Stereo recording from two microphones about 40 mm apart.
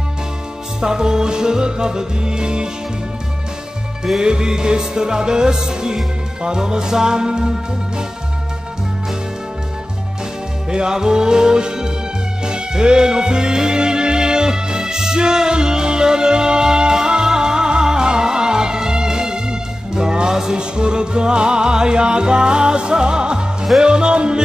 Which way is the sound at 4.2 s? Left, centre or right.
Centre.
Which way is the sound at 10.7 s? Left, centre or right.
Centre.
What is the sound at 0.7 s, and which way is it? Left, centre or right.
Music, centre.